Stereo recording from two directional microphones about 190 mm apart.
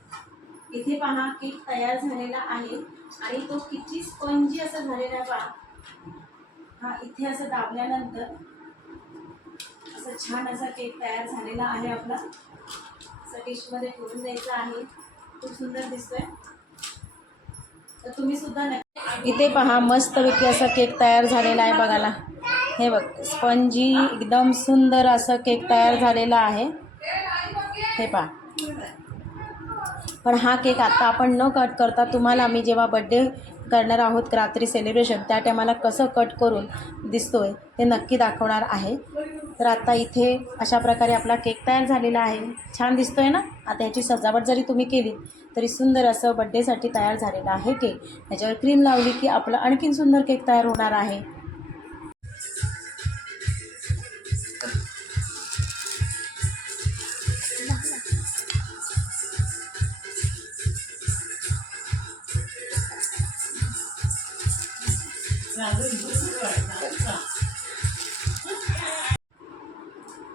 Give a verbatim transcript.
इथे पहा केक तयार झालेला आहे आणि तो किती स्पंजी असं झालेला आहे पहा. हा इथे असं दाबल्यानंतर असं छान असा केक तयार झालेला आहे आपला. असं डिशमध्ये ठेवून द्यायचा आहे. खूप सुंदर दिसतोय. तर तुम्ही सुद्धा इथे पहा मस्तपैकी असा केक तयार झालेला आहे बघायला. हे बघ स्पंजी एकदम सुंदर असं केक तयार झालेला आहे. हे पहा. पण हा केक आता आपण न कट करता तुम्हाला मी जेव्हा बड्डे करणार आहोत रात्री सेलिब्रेशन त्या टायमाला कसं कट करून दिसतोय ते नक्की दाखवणार आहे. तर आता इथे अशा प्रकारे आपला केक तयार झालेला आहे. छान दिसतोय ना. आता ह्याची सजावट जरी तुम्ही केली तरी सुंदर असं बड्डेसाठी तयार झालेला आहे केक. ह्याच्यावर क्रीम लावली की आपला आणखीन सुंदर केक तयार होणार आहे.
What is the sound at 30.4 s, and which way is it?
A woman's voice, 10° left (ahead or behind).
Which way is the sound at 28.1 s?
Centre (ahead or behind).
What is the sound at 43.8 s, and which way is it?
A woman's voice, 10° left (ahead or behind).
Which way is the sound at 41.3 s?
Centre (ahead or behind).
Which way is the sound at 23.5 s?
10° left (ahead or behind).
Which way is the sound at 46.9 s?
15° left (ahead or behind).